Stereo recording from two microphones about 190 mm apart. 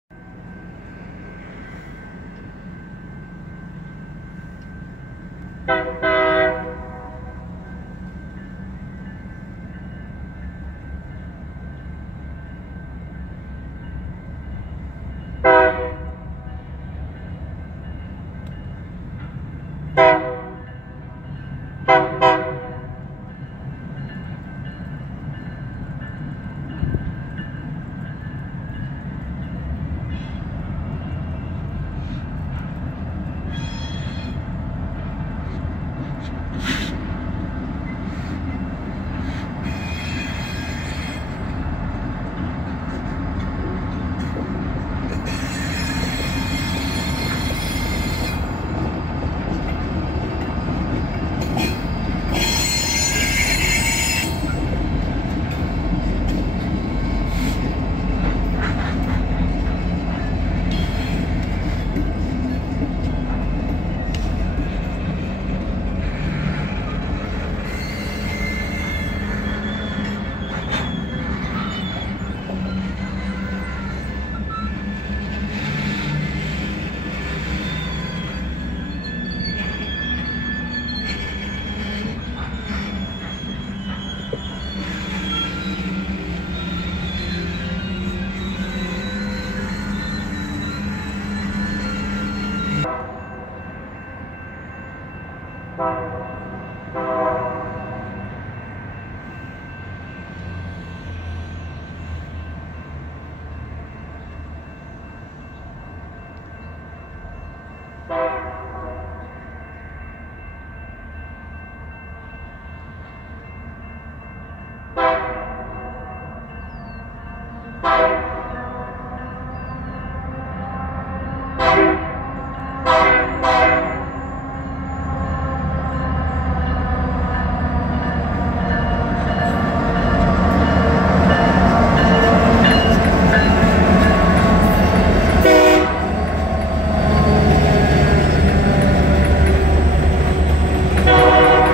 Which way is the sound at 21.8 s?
10° left (ahead or behind).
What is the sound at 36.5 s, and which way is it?
Vehicle, 5° left (ahead or behind).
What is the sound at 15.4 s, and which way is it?
Train, 15° left (ahead or behind).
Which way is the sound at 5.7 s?
10° left (ahead or behind).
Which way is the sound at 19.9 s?
10° left (ahead or behind).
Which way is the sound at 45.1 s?
15° right (ahead or behind).